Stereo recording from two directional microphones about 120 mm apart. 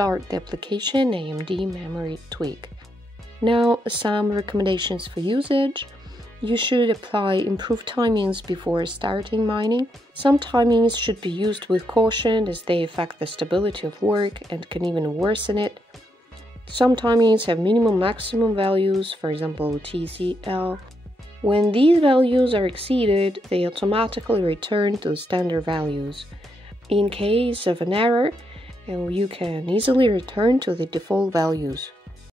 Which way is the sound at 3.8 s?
40° right (ahead or behind).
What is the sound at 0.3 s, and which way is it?
Speech, 35° right (ahead or behind).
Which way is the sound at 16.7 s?
40° right (ahead or behind).